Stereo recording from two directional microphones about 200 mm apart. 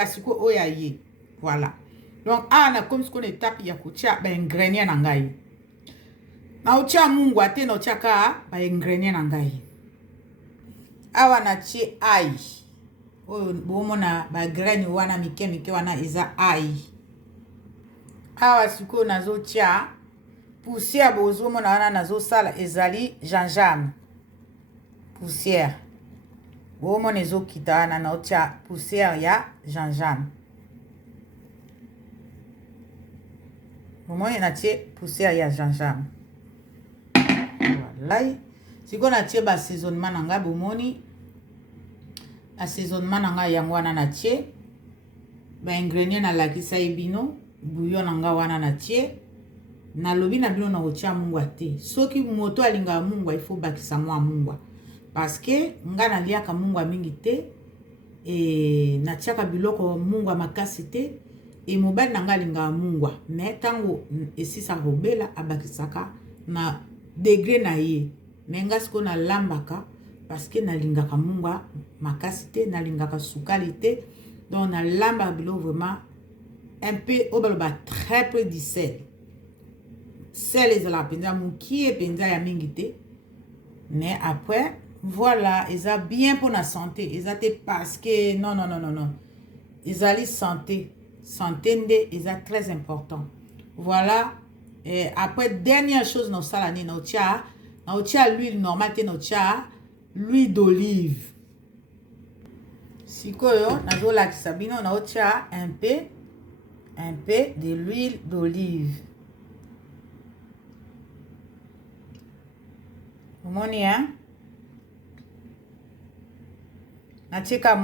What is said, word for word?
asiko oya ye. Voilà. Donc, ana comme ce qu'on est tapé ya kutia ba ingrédient na ngai. Na utia mungu ate na utiaka ba ingrédient na ngai. Awa na chi ai. Oyo bomona ba graine wana mike mike wana eza ai. Awa siko nazo tia poussière bozo mona wana nazo sala ezali gingembre. Poussière. Bomona ezo kita na na tia poussière ya gingembre. Bomona na tia poussière ya gingembre. Voilà. Siko na tia ba assaisonnement nanga bomoni assaisonnement nanga yango wana na tia ba ingrédients na lakisa ebino bouillon nanga wana na tia na lobi na bino na otia mungwa te soki moto alinga mungwa il faut bakisa mwa mungwa parce que nga na liaka mungwa mingi te e na tiaka biloko mungwa makasi te e mobali nanga alinga mungwa mais tango esisa robela abakisaka na degré na ye menga siko na lambaka parce que na lingaka mungwa makasi te na lingaka sukali te donc na lamba bilo vraiment un peu obaloba très peu de sel sel ezala penza mukie penza ya mingi te mais après voilà eza bien pour la santé eza te parce que non non non non non ezali santé santé nde eza très important voilà et après dernière chose no sala ni no tia no tia l'huile normale te no tia l'huile d'olive sikoyo nazo lakisa bino no tia un peu un peu de l'huile d'olive. Vous voyez, hein?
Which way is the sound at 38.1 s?
15° right (ahead or behind).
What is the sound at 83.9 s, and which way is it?
Speech, 30° right (ahead or behind).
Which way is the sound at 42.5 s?
20° right (ahead or behind).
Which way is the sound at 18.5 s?
25° right (ahead or behind).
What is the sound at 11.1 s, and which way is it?
Speech, 20° right (ahead or behind).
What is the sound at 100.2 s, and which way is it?
Speech, 25° right (ahead or behind).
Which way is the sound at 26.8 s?
15° right (ahead or behind).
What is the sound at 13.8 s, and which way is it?
Speech, 30° right (ahead or behind).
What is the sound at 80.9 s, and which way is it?
Speech, 25° right (ahead or behind).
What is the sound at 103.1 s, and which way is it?
Speech, 25° right (ahead or behind).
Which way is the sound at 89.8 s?
25° right (ahead or behind).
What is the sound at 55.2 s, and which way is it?
Speech, 25° right (ahead or behind).